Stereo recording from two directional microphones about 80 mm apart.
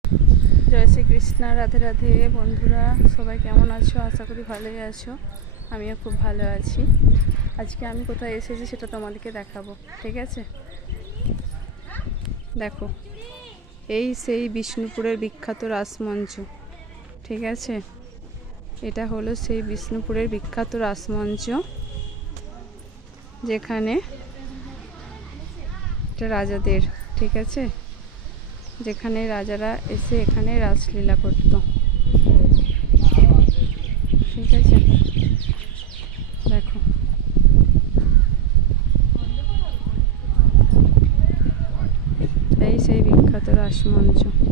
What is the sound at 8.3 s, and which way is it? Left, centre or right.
Speech, centre.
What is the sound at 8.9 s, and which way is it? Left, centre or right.
A woman's voice, centre.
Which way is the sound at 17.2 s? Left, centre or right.
Centre.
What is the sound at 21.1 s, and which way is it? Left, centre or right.
A woman's voice, centre.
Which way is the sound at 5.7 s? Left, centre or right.
Left.